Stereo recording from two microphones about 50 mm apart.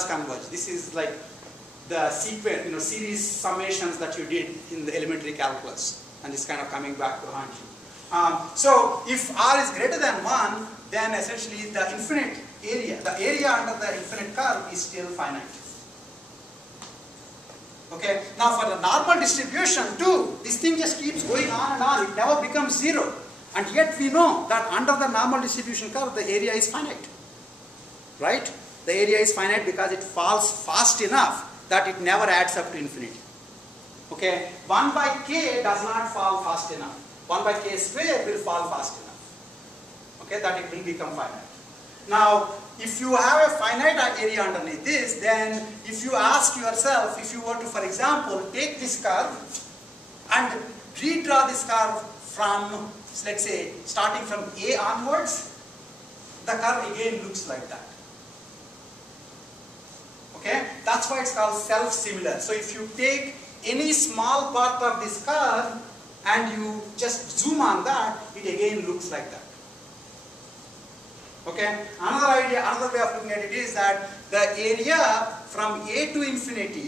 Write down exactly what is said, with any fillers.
converge. This is like the sequence, you know, series summations that you did in the elementary calculus, and it's kind of coming back to haunt you. Um, so if R is greater than one, then essentially the infinite area, the area under the infinite curve is still finite. Okay. Now for the normal distribution too, this thing just keeps going on and on. It never becomes zero, and yet we know that under the normal distribution curve, the area is finite. Right? The area is finite because it falls fast enough that it never adds up to infinity. Okay, one by k does not fall fast enough. one by k square will fall fast enough. Okay, that it will become finite. Now, if you have a finite area underneath this, then if you ask yourself, if you were to, for example, take this curve and redraw this curve from, let's say, starting from A onwards, the curve again looks like that. Okay, that's why it's called self-similar. So if you take any small part of this curve and you just zoom on that, it again looks like that. Okay, another idea, another way of looking at it is that the area from A to infinity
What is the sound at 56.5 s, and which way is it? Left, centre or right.
A woman's voice, centre.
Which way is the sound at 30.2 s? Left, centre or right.
Centre.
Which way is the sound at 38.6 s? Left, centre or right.
Centre.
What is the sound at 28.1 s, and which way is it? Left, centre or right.
A man's voice, left.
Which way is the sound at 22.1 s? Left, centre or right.
Centre.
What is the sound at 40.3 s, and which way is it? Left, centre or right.
A man's voice, centre.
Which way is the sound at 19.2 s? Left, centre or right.
Centre.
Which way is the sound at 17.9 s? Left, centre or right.
Centre.